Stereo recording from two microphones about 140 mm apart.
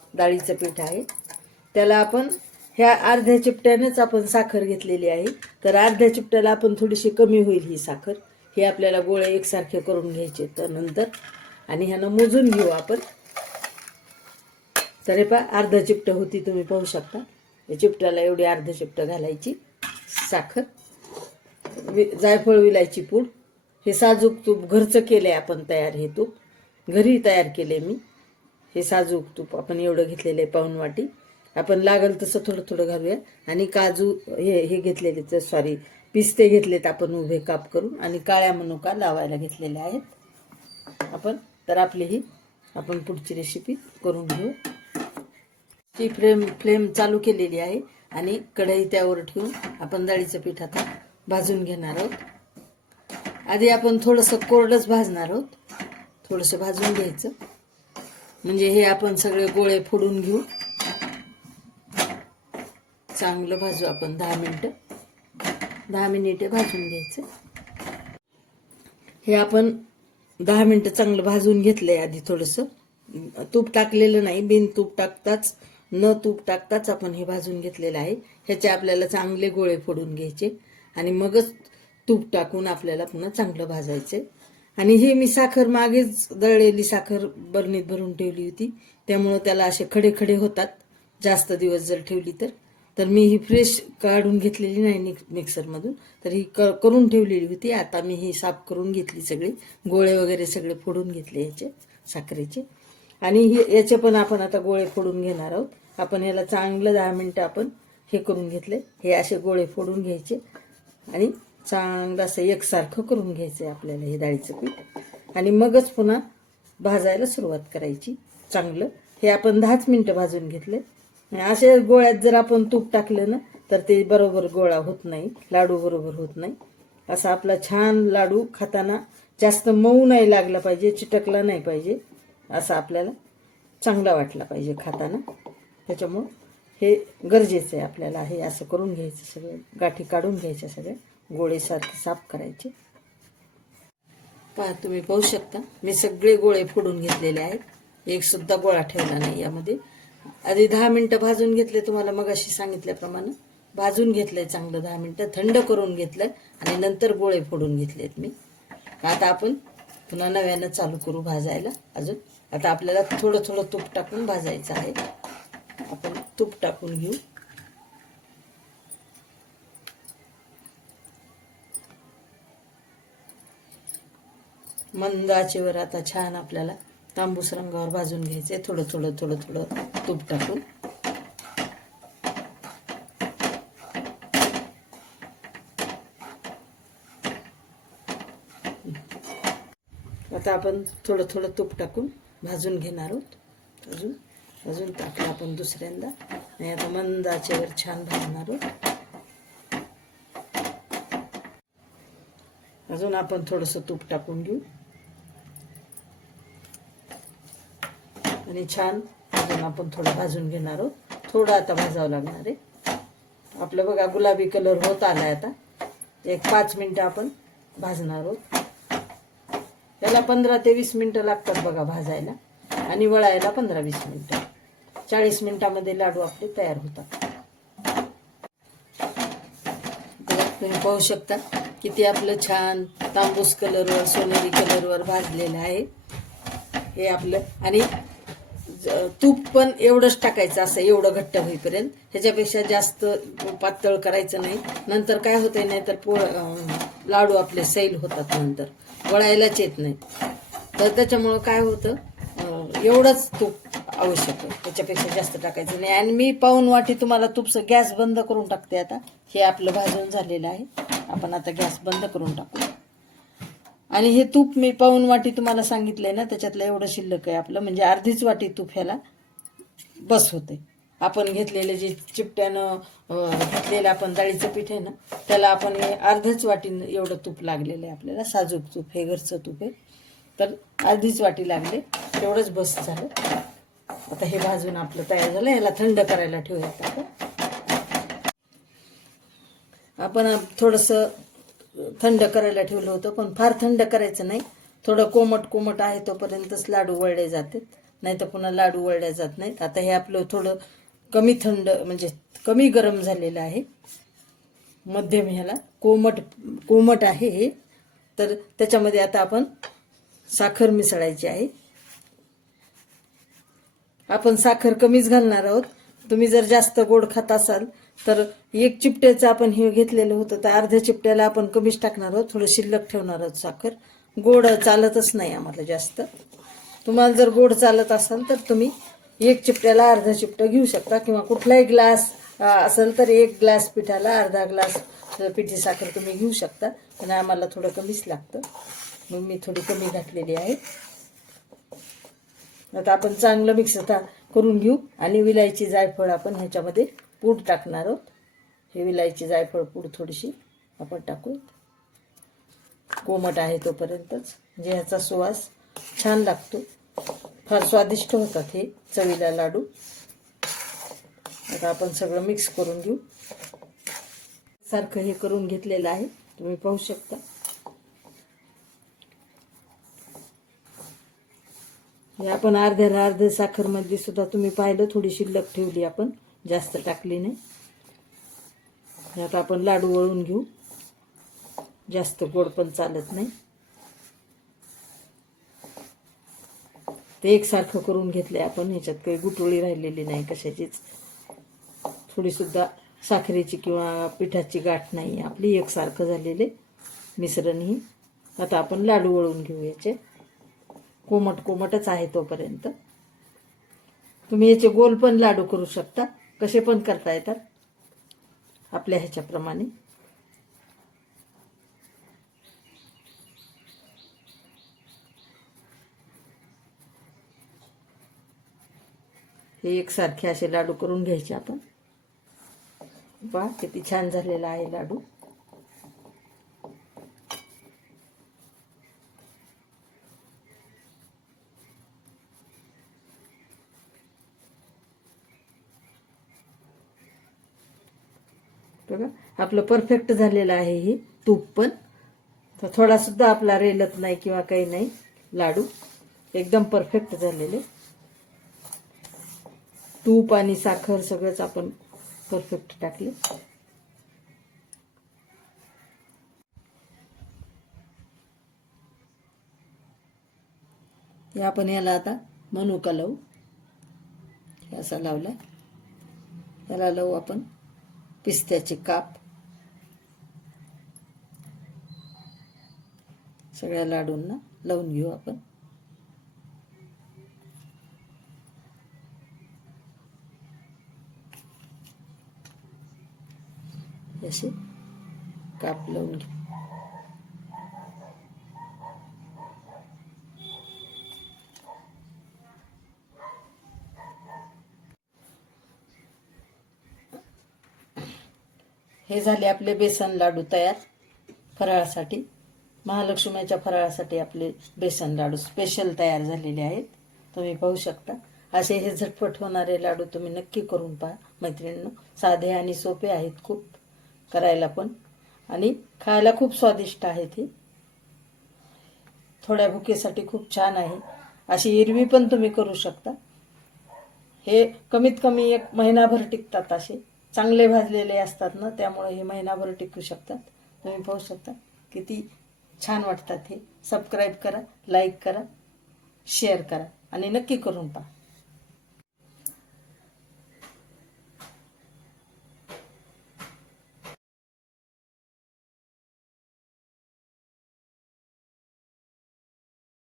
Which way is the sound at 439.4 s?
75° left (ahead or behind).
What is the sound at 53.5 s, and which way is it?
Speech, 90° left.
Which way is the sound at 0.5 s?
70° left (ahead or behind).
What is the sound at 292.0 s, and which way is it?
Speech, 85° left.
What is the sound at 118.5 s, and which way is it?
Speech, 65° left (ahead or behind).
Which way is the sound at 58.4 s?
90° left.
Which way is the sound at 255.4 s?
75° left (ahead or behind).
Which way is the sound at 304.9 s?
90° left.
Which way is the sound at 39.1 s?
30° left (ahead or behind).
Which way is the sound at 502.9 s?
55° left (ahead or behind).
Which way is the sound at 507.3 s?
40° left (ahead or behind).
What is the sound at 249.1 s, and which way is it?
Speech, 80° left.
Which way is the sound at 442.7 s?
80° left.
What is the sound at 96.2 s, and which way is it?
Speech, 90° left.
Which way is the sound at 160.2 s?
75° left (ahead or behind).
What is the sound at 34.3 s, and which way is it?
Speech, 80° left.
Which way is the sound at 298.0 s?
85° left.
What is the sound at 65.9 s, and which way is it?
Speech, 70° left (ahead or behind).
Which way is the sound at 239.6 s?
75° left (ahead or behind).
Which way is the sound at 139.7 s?
60° left (ahead or behind).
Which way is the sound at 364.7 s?
65° left (ahead or behind).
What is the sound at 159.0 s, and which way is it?
Speech, 90° left.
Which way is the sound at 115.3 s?
70° left (ahead or behind).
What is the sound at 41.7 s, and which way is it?
Speech, 55° left (ahead or behind).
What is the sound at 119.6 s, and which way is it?
Speech, 60° left (ahead or behind).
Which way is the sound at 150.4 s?
85° left.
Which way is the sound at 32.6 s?
90° left.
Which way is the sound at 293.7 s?
90° left.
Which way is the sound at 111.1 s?
65° left (ahead or behind).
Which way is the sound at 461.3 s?
80° left.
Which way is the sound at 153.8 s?
85° left.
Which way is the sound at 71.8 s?
90° left.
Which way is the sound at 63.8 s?
75° left (ahead or behind).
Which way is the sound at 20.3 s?
75° left (ahead or behind).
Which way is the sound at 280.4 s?
85° left.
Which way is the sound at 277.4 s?
60° left (ahead or behind).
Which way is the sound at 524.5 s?
50° left (ahead or behind).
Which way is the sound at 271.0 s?
55° left (ahead or behind).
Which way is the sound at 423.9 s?
75° left (ahead or behind).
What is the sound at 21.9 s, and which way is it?
Speech, 70° left (ahead or behind).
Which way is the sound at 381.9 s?
65° left (ahead or behind).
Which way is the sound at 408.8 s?
65° left (ahead or behind).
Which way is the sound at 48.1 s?
90° left.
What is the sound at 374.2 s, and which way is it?
Speech, 55° left (ahead or behind).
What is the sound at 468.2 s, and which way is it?
A woman's voice, 90° left.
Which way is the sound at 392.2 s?
65° left (ahead or behind).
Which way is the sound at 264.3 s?
55° left (ahead or behind).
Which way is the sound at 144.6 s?
85° left.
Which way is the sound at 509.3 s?
50° left (ahead or behind).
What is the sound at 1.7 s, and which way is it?
Speech, 80° left.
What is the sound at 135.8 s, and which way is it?
Speech, 60° left (ahead or behind).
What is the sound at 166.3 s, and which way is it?
Speech, 75° left (ahead or behind).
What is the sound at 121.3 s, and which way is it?
Speech, 65° left (ahead or behind).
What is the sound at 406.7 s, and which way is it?
Speech, 65° left (ahead or behind).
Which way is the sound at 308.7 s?
90° left.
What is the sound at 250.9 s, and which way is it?
Speech, 90° left.